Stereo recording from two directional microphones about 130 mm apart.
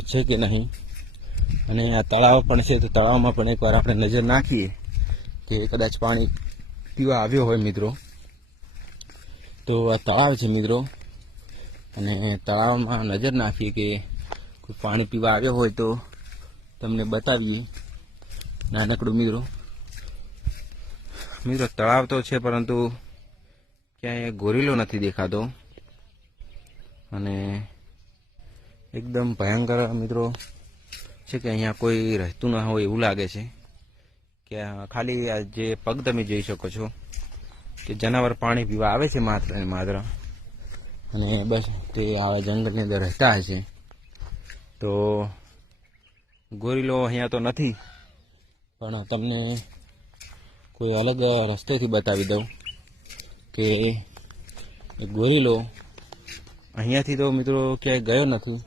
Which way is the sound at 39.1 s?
20° right (ahead or behind).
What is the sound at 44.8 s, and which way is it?
Speech, 20° right (ahead or behind).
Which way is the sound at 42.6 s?
30° right (ahead or behind).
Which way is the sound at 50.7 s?
50° right (ahead or behind).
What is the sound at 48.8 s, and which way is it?
A man's voice, 40° right (ahead or behind).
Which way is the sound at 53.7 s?
60° right (ahead or behind).